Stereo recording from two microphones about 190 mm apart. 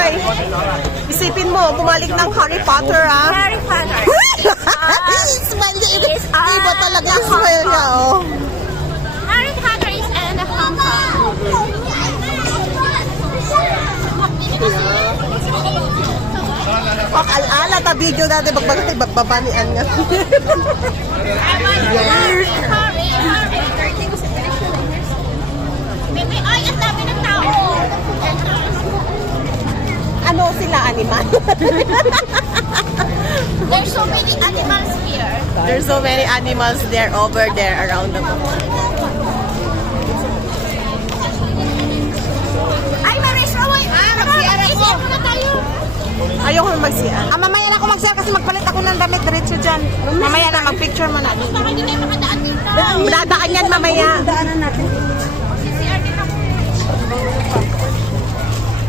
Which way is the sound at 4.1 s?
15° right (ahead or behind).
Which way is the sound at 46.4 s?
10° right (ahead or behind).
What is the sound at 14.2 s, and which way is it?
Vehicle, 25° right (ahead or behind).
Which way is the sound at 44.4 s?
45° right (ahead or behind).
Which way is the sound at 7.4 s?
20° right (ahead or behind).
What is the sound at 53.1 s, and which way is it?
Speech, 10° right (ahead or behind).